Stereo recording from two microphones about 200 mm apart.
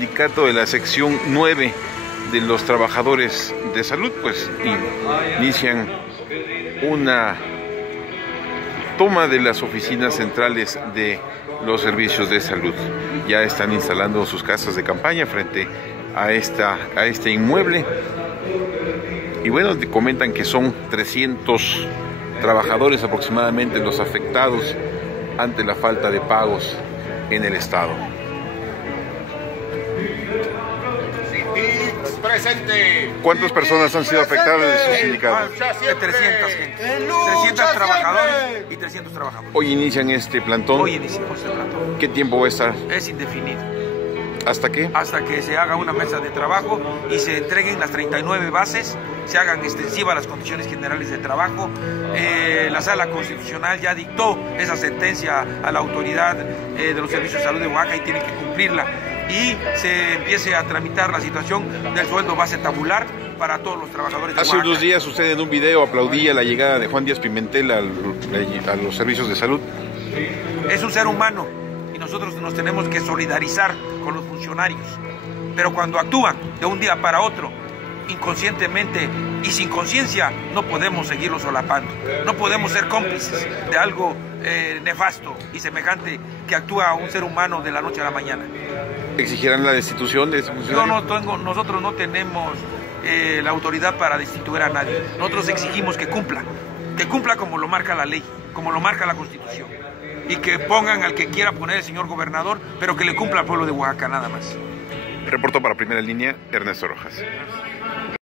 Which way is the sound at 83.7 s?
10° right (ahead or behind).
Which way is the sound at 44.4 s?
25° right (ahead or behind).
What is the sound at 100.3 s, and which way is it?
A man's voice, 5° right (ahead or behind).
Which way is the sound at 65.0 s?
30° right (ahead or behind).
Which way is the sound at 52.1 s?
5° right (ahead or behind).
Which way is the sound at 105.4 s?
10° left (ahead or behind).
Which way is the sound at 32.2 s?
10° left (ahead or behind).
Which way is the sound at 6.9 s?
5° right (ahead or behind).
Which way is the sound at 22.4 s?
20° right (ahead or behind).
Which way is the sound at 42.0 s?
25° right (ahead or behind).